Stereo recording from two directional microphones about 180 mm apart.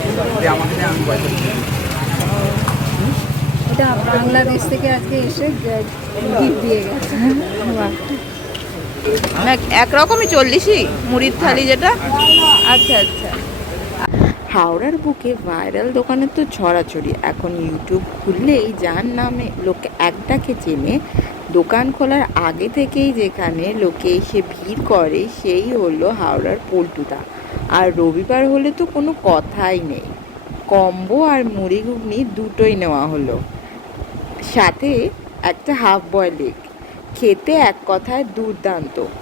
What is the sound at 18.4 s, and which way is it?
Speech, 50° left (ahead or behind).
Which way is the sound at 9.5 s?
5° right (ahead or behind).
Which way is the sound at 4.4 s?
45° right (ahead or behind).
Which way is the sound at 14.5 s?
50° left (ahead or behind).